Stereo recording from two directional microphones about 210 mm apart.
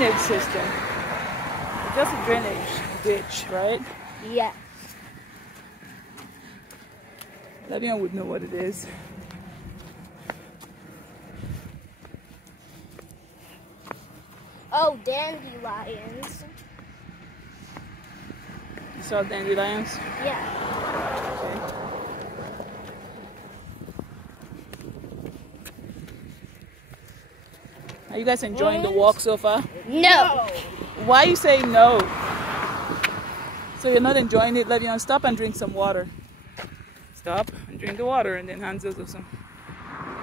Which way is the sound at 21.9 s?
40° right (ahead or behind).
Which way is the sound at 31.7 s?
25° right (ahead or behind).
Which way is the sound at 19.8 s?
45° left (ahead or behind).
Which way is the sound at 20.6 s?
20° left (ahead or behind).